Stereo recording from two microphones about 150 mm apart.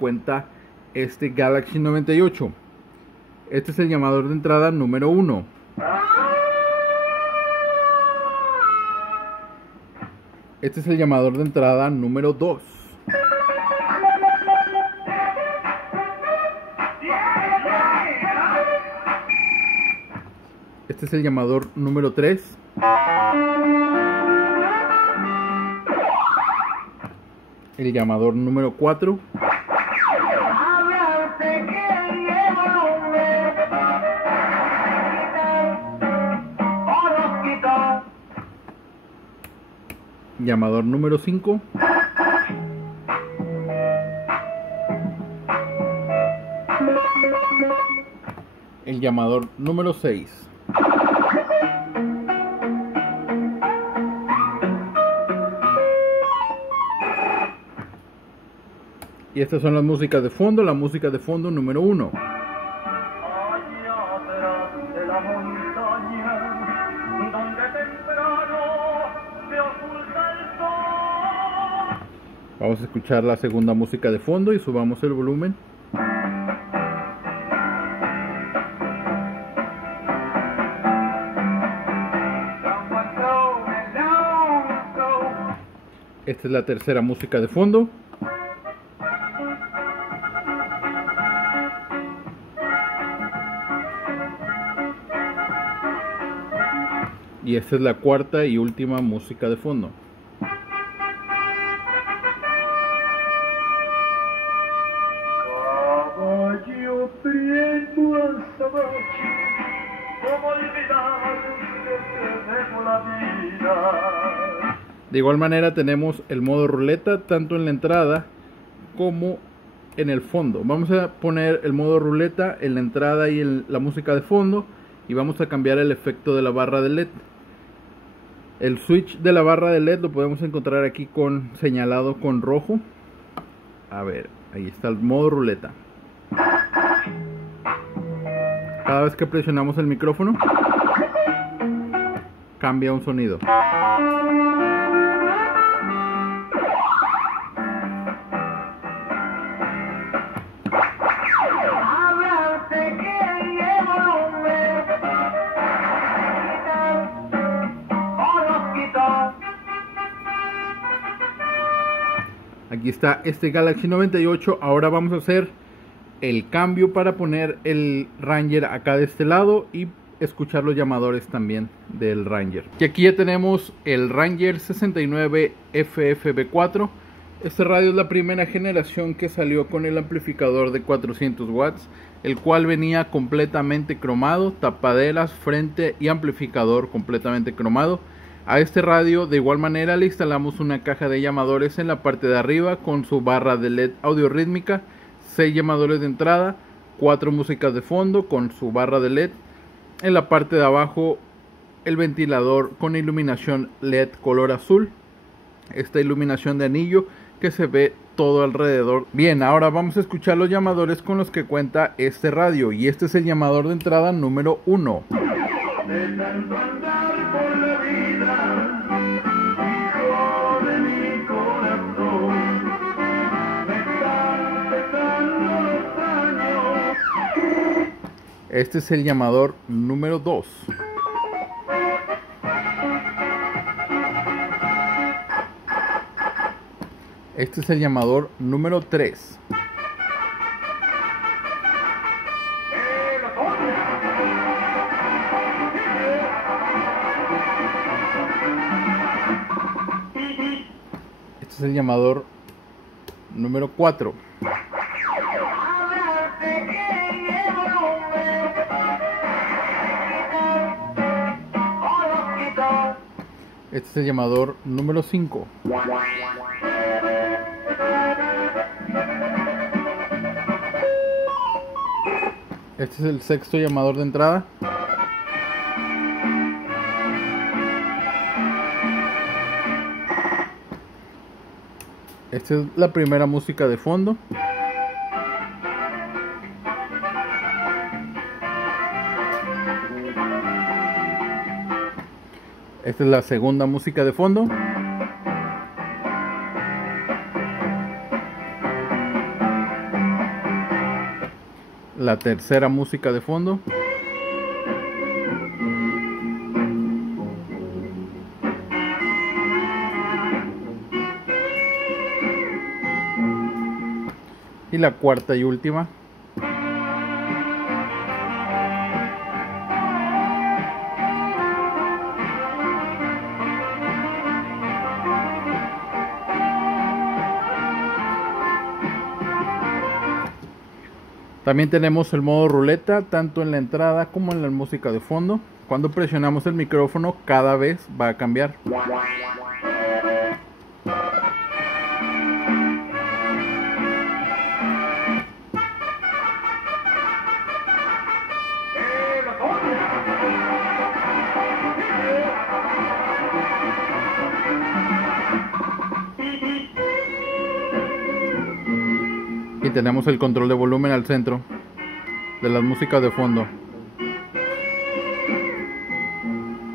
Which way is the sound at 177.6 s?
40° right (ahead or behind).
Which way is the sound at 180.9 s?
5° right (ahead or behind).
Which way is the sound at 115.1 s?
5° right (ahead or behind).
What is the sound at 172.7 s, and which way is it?
Speech, centre (ahead or behind).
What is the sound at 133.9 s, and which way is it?
A man's voice, 15° right (ahead or behind).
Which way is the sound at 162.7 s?
20° right (ahead or behind).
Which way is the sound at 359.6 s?
15° right (ahead or behind).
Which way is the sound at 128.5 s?
15° right (ahead or behind).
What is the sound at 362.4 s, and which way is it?
Speech, 10° right (ahead or behind).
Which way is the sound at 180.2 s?
20° right (ahead or behind).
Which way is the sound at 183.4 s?
Centre (ahead or behind).